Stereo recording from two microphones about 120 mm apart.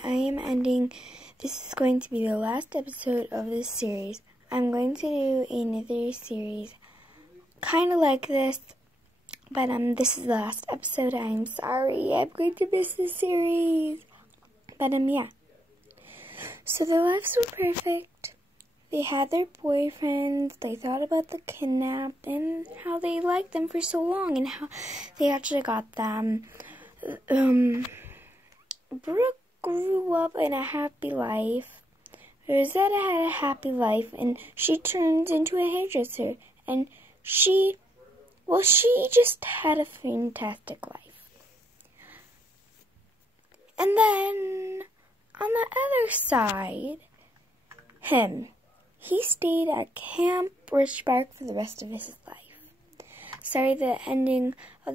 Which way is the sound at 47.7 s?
15° right (ahead or behind).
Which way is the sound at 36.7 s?
20° right (ahead or behind).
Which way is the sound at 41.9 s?
15° right (ahead or behind).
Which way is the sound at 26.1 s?
25° right (ahead or behind).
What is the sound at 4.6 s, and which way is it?
A woman's voice, 30° right (ahead or behind).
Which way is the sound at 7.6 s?
10° right (ahead or behind).